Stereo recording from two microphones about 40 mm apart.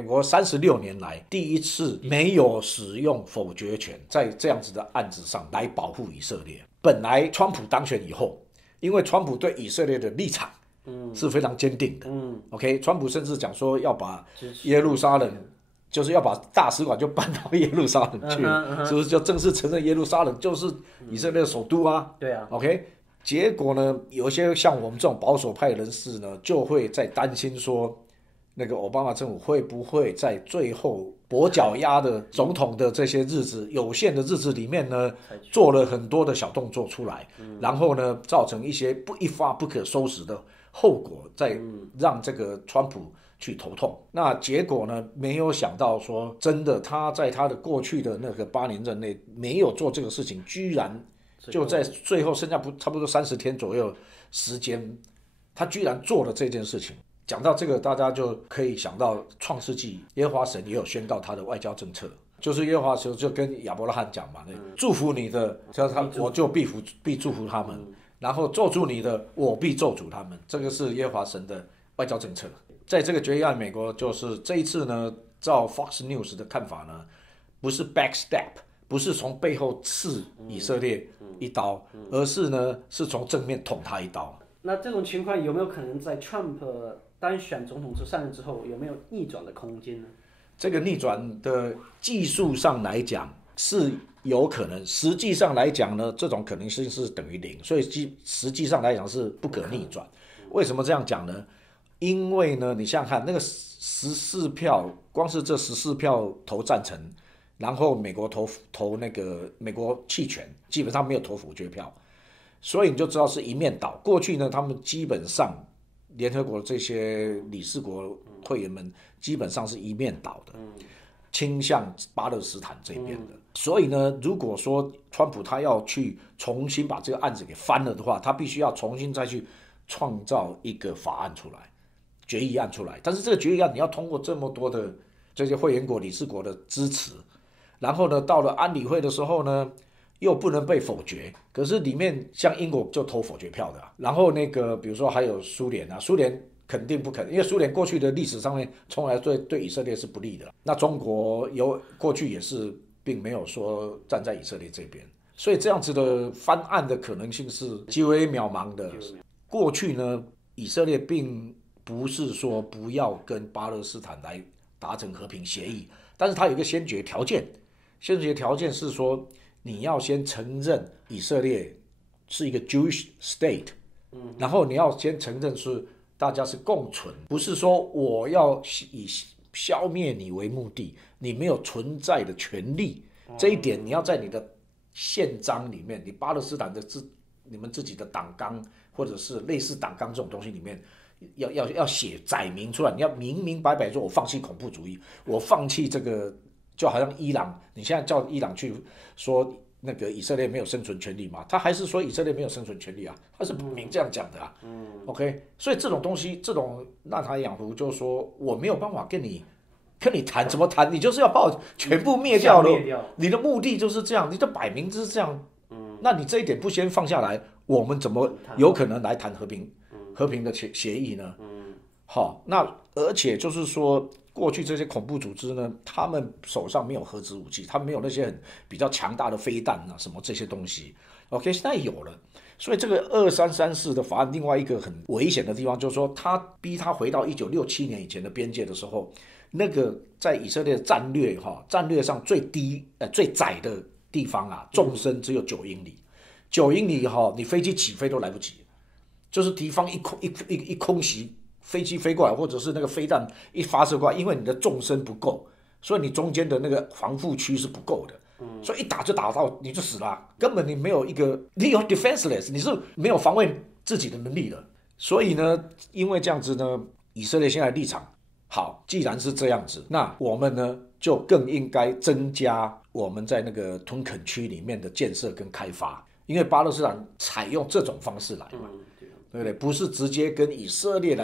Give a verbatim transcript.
国三十六年来第一次没有使用否决权，在这样子的案子上来保护以色列。本来川普当选以后，因为川普对以色列的立场是非常坚定的、嗯、OK， 川普甚至讲说要把耶路撒冷，就是要把大使馆就搬到耶路撒冷去、嗯嗯、是不是就正式承认耶路撒冷就是以色列的首都啊、嗯、对啊 OK， 结果呢有一些像我们这种保守派人士呢就会在担心说那个奥巴马政府会不会在最后跛脚鸭的总统的这些日子有限的日子里面呢做了很多的小动作出来、嗯、然后呢造成一些不一发不可收拾的后果，再让这个川普去头痛。那结果呢没有想到说真的他在他的过去的那个八年任内没有做这个事情，居然就在最后剩下不差不多三十天左右时间他居然做了这件事情。讲到这个大家就可以想到创世纪耶和华神也有宣告他的外交政策，就是耶和华神就跟亚伯拉罕讲嘛、嗯、祝福你的我就必福必祝福他们、嗯、然后咒诅你的我必咒诅他们，这个是耶和华神的外交政策。在这个决议案美国就是这一次呢照 Fox News 的看法呢不是 backstep， 不是从背后刺以色列一刀、嗯嗯、而是呢是从正面捅他一刀。那这种情况有没有可能在 Trump 当选总统上任之后有没有逆转的空间呢？这个逆转的技术上来讲是有可能，实际上来讲呢这种可能性是等于零，所以实际上来讲是不可逆转。为什么这样讲呢？因为呢你想想看那个十四票，光是这十四票投赞成，然后美国投投那个美国弃权，基本上没有投否决票，所以你就知道是一面倒。过去呢他们基本上联合国这些理事国会员们基本上是一面倒的、嗯、倾向巴勒斯坦这边的、嗯、所以呢如果说川普他要去重新把这个案子给翻了的话，他必须要重新再去创造一个法案出来，决议案出来。但是这个决议案你要通过这么多的这些会员国理事国的支持，然后呢到了安理会的时候呢又不能被否决，可是里面像英国就投否决票的、啊、然后那个比如说还有苏联啊，苏联肯定不肯，因为苏联过去的历史上面从来 对, 对以色列是不利的。那中国有过去也是并没有说站在以色列这边，所以这样子的翻案的可能性是极为渺茫的。过去呢以色列并不是说不要跟巴勒斯坦来达成和平协议，但是它有一个先决条件，先决条件是说你要先承认以色列是一个 Jewish state、嗯、然后你要先承认是大家是共存，不是说我要以消灭你为目的，你没有存在的权利、嗯、这一点你要在你的宪章里面，你巴勒斯坦的自你们自己的党纲或者是类似党纲这种东西里面要要要写载明出来，你要明明白白说我放弃恐怖主义，我放弃这个，就好像伊朗，你现在叫伊朗去说那个以色列没有生存权利嘛，他还是说以色列没有生存权利啊，他是明这样讲的啊、嗯、OK， 所以这种东西这种纳塔雅胡就说我没有办法跟你跟你谈，怎么谈，你就是要把我全部灭掉了，你的目的就是这样，你就摆明就是这样、嗯、那你这一点不先放下来，我们怎么有可能来谈和平、嗯、和平的协议呢、嗯、好，那而且就是说过去这些恐怖组织呢，他们手上没有核子武器，他们没有那些很比较强大的飞弹啊什么这些东西 OK， 现在有了。所以这个二三三四的法案另外一个很危险的地方就是说，他逼他回到一九六七年以前的边界的时候，那个在以色列战略哈战略上最低呃最窄的地方啊，纵深只有九英里，九英里哈你飞机起飞都来不及，就是敌方一空一一一空袭，飞机飞过来，或者是那个飞弹一发射过来，因为你的纵深不够，所以你中间的那个防护区是不够的，嗯、所以一打就打到你就死了，根本你没有一个你有 defenseless， 你是没有防卫自己的能力的。所以呢，因为这样子呢，以色列现在的立场好，既然是这样子，那我们呢就更应该增加我们在那个屯垦区里面的建设跟开发，因为巴勒斯坦采用这种方式来嘛，嗯、对不对？不是直接跟以色列来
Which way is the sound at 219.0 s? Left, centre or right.
Right.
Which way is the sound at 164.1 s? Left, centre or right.
Right.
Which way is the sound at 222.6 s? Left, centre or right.
Centre.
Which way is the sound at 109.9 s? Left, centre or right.
Centre.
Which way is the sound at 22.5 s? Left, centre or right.
Centre.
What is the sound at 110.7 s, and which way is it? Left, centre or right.
Speech, right.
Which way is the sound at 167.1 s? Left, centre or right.
Centre.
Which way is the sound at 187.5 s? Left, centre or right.
Right.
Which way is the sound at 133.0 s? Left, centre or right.
Right.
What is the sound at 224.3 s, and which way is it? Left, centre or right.
Speech, right.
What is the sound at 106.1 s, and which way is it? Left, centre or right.
Speech, centre.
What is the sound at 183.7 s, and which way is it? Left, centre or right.
Speech, right.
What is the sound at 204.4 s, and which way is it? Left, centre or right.
Speech, centre.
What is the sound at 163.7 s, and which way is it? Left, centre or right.
Speech, right.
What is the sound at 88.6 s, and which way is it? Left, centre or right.
Speech, centre.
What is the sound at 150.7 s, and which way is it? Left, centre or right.
Speech, centre.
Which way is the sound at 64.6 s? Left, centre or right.
Centre.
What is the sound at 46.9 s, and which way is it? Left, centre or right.
Speech, right.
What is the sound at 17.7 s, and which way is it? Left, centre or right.
A man's voice, centre.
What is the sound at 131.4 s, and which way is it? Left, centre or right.
Speech, right.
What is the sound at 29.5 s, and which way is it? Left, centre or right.
Speech, centre.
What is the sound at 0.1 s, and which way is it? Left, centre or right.
A man's voice, right.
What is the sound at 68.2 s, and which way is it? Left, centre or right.
Speech, right.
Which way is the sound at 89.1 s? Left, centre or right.
Left.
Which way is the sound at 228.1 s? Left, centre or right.
Right.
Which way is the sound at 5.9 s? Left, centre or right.
Right.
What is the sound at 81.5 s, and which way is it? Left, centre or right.
Speech, centre.